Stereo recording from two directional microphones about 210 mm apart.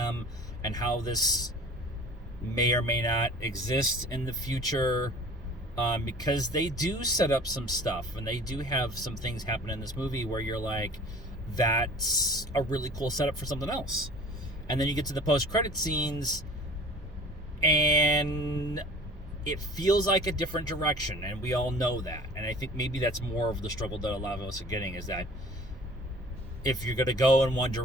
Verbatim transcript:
um, and how this may or may not exist in the future, um, because they do set up some stuff, and they do have some things happen in this movie where you're like, that's a really cool setup for something else. And then you get to the post-credit scenes, and it feels like a different direction, and we all know that. And I think maybe that's more of the struggle that a lot of us are getting, is that if you're going to go in one direction,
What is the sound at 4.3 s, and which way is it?
Speech, 15° left (ahead or behind).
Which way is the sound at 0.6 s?
20° left (ahead or behind).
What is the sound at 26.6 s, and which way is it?
Speech, 15° left (ahead or behind).